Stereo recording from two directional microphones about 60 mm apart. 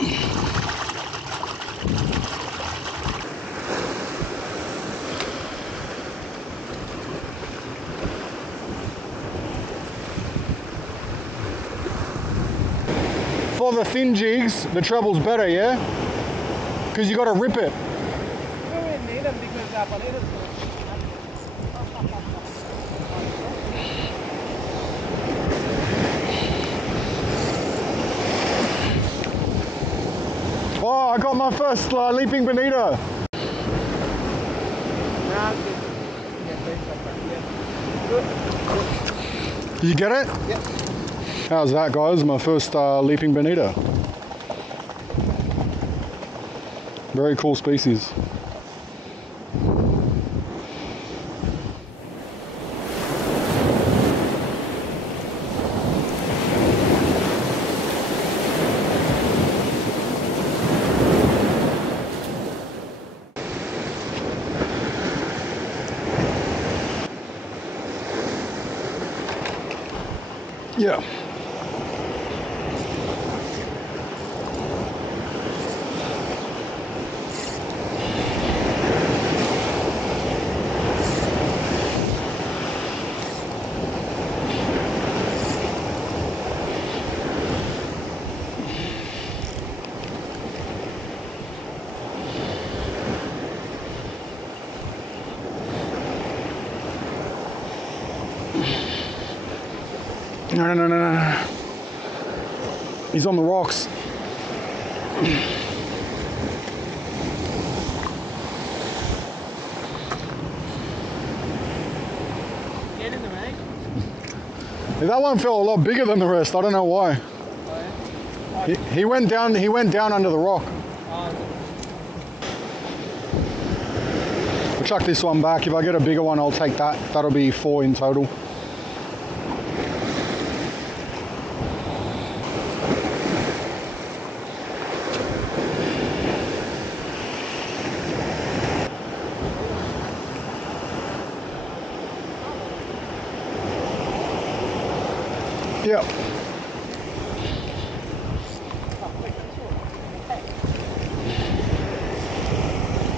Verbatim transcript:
For the thin jigs, the treble's better, yeah? Because you got to rip it. We don't really need them because our bonitas are Oh, I got my first uh, leaping bonita. Did you get it? Yep. How's that, guys? My first uh, leaping bonita. Very cool species. Yeah. No, no, no, no, no. He's on the rocks. Get in the bank. That one felt a lot bigger than the rest. I don't know why. Oh, yeah? he, he went down. He went down under the rock. Oh, I'll chuck this one back. If I get a bigger one, I'll take that. That'll be four in total. Yep.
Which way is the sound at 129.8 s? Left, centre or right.
Centre.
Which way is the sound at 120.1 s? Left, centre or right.
Left.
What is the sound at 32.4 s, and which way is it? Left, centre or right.
Speech, left.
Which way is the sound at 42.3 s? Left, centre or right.
Centre.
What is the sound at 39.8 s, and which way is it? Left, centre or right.
Speech, centre.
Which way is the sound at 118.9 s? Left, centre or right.
Centre.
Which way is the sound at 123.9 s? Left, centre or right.
Centre.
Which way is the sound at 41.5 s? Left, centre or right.
Centre.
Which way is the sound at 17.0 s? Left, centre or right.
Centre.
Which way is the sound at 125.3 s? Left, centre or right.
Left.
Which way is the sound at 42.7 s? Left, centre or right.
Left.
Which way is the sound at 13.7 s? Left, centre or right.
Centre.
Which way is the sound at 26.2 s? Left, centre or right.
Centre.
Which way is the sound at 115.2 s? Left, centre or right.
Centre.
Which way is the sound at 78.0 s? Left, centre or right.
Centre.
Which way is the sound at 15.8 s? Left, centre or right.
Centre.